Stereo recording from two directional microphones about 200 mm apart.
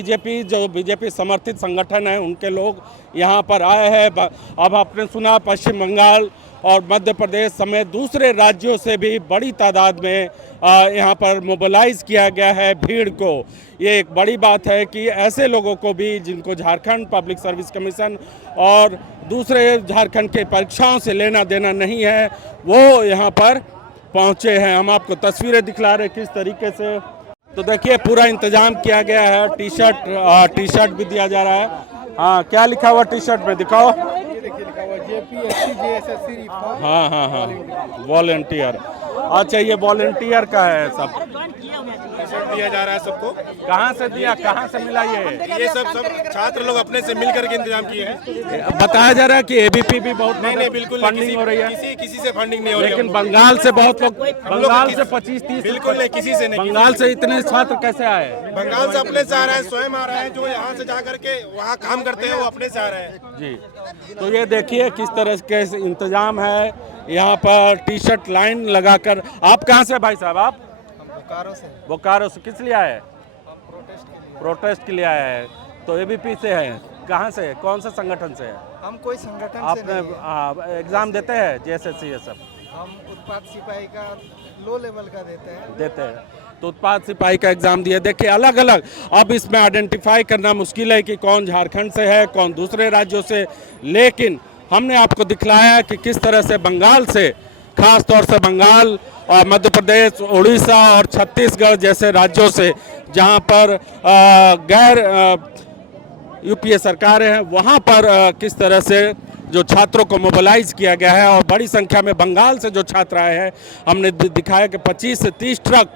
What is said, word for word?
BJP जो BJP समर्थित संगठन है उनके लोग यहाँ पर आए हैं। अब आपने सुना पश्चिम बंगाल और मध्य प्रदेश समेत दूसरे राज्यों से भी बड़ी तादाद में यहाँ पर मोबिलाइज़ किया गया है भीड़ को। ये एक बड़ी बात है कि ऐसे लोगों को भी जिनको झारखंड पब्लिक सर्विस कमीशन और दूसरे झारखंड के परीक्षाओं से लेना देना नहीं है, वो यहाँ पर पहुँचे हैं। हम आपको तस्वीरें दिखला रहे किस तरीके से। तो देखिए पूरा इंतजाम किया गया है, टी शर्ट टी शर्ट भी दिया जा रहा है। हाँ, क्या लिखा हुआ टी शर्ट में दिखाओ। हाँ हाँ हाँ वॉलंटियर। अच्छा, ये वॉलंटियर का है सब दिया जा रहा है सबको। कहाँ से दिया, कहाँ से मिला ये ये सब सब छात्र लोग अपने से मिल करके इंतजाम किए हैं। बताया जा रहा है कि एबीपी भी बहुत नहीं नहीं बिल्कुल फंडिंग हो रही है। किसी किसी से फंडिंग नहीं हो रही है, लेकिन बंगाल से बहुत लोग, बंगाल से पच्चीस तीस बिल्कुल नहीं, किसी से नहीं। बंगाल से इतने छात्र कैसे आए? बंगाल से अपने से आ रहे हैं, स्वयं आ रहे हैं। जो यहाँ से जा करके वहाँ काम करते हैं वो अपने से आ रहे हैं जी। तो ये देखिए किस तरह के इंतजाम है यहाँ पर। टी शर्ट लाइन लगाकर। आप कहाँ से भाई साहब? आप बोकारो से। बोकारो से किस लिए आए? प्रोटेस्ट के लिए। प्रोटेस्ट के लिए आए हैं। तो एबीपी से हैं। कहाँ से, कौन सा संगठन से है? हम कोई संगठन आपने से नहीं। एग्जाम देते हैं जेएसएससी ये सब? हम उत्पाद सिपाही का लो लेवल का देते हैं देते हैं तो उत्पाद सिपाही का एग्जाम दिए। देखिए अलग अलग, अब इसमें आइडेंटिफाई करना मुश्किल है कि कौन झारखंड से है कौन दूसरे राज्यों से, लेकिन हमने आपको दिखलाया कि किस तरह से बंगाल से, खास तौर से बंगाल और मध्य प्रदेश, उड़ीसा और छत्तीसगढ़ जैसे राज्यों से जहां पर आ, गैर यूपीए सरकारें हैं, वहां पर आ, किस तरह से जो छात्रों को मोबिलाइज किया गया है। और बड़ी संख्या में बंगाल से जो छात्र आए हैं, हमने दिखाया कि पच्चीस से तीस ट्रक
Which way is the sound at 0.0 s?
35° left (ahead or behind).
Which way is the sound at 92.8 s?
45° left (ahead or behind).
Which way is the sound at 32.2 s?
15° left (ahead or behind).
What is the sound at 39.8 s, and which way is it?
A man's voice, 15° left (ahead or behind).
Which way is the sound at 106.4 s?
45° left (ahead or behind).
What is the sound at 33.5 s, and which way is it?
A man's voice, 5° left (ahead or behind).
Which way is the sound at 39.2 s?
20° left (ahead or behind).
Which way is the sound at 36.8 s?
35° left (ahead or behind).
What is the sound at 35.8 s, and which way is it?
A man's voice, 15° left (ahead or behind).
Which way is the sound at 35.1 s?
30° left (ahead or behind).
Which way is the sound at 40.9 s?
30° left (ahead or behind).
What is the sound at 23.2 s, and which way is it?
A man's voice, 45° left (ahead or behind).